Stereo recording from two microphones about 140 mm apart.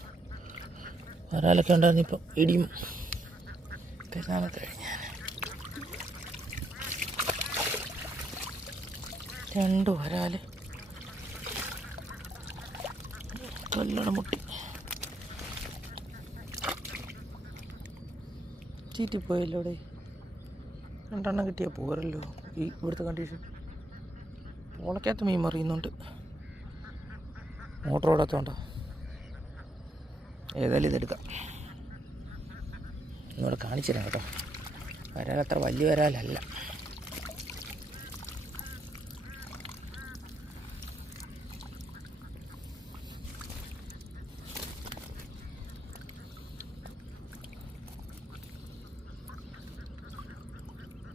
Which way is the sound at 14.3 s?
60° right (ahead or behind).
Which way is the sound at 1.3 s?
60° right (ahead or behind).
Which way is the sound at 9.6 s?
55° right (ahead or behind).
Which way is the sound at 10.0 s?
40° right (ahead or behind).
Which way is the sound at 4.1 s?
65° right (ahead or behind).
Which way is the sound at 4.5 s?
65° right (ahead or behind).